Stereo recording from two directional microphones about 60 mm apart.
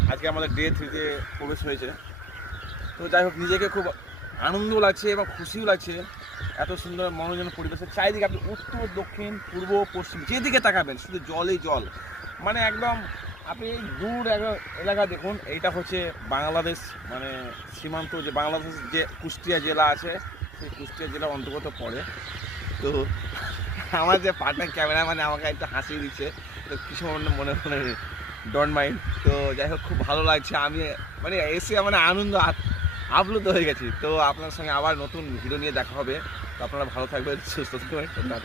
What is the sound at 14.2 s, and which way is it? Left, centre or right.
Speech, left.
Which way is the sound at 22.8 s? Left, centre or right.
Left.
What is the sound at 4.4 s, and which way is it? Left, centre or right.
Speech, left.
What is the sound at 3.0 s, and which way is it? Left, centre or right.
Speech, left.